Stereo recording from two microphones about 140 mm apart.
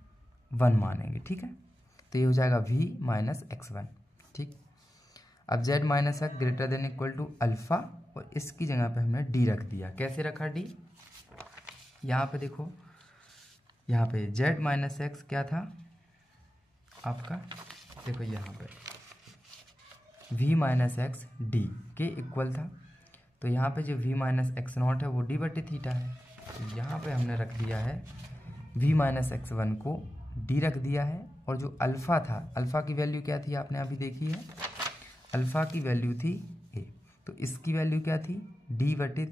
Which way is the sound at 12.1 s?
5° left (ahead or behind).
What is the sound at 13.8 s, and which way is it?
Speech, 5° left (ahead or behind).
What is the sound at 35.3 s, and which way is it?
Speech, 15° left (ahead or behind).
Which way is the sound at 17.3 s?
Centre (ahead or behind).